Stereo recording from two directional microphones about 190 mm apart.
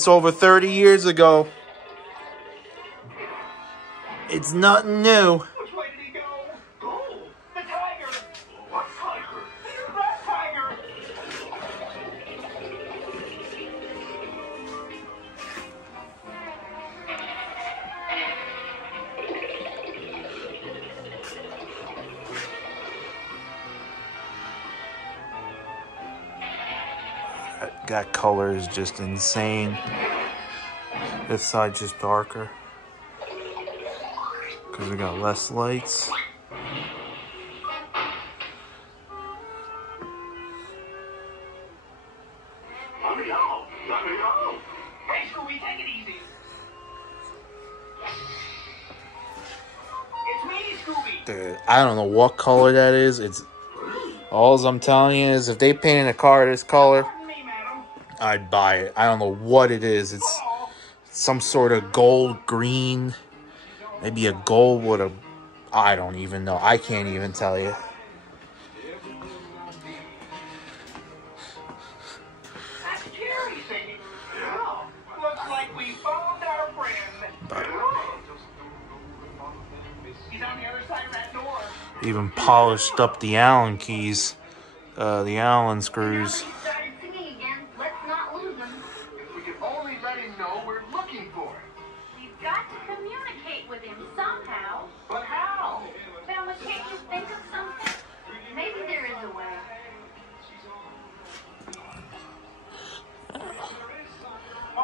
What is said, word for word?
It's over thirty years ago. It's nothing new. Which way did he go? Oh, the tiger. What tiger? That tiger. That color is just insane. This side's just darker because we got less lights. Let me go. Let me go. Hey, Scooby, take it easy. It's me, Scooby. Dude, I don't know what color that is. It's all I'm telling you is if they painted a car this color, I'd buy it. I don't know what it is. It's some sort of gold green. Maybe a gold with a... I don't even know. I can't even tell you. Looks like we found our friend. He's on the other side of that door. Even polished up the Allen keys. Uh, the Allen screws.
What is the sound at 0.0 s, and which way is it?
Speech, 5° left (ahead or behind).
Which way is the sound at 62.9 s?
30° left (ahead or behind).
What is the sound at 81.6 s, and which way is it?
Speech, 5° right (ahead or behind).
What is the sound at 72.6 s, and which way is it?
Music, 10° left (ahead or behind).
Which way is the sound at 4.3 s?
10° right (ahead or behind).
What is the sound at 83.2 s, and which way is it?
Speech, 5° left (ahead or behind).